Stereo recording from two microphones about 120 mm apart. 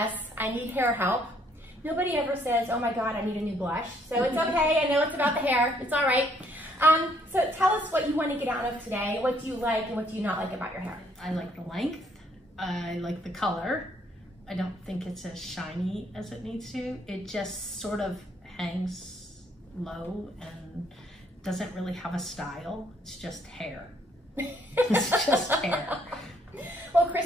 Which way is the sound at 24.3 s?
20° right (ahead or behind).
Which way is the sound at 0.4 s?
15° right (ahead or behind).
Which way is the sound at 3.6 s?
5° right (ahead or behind).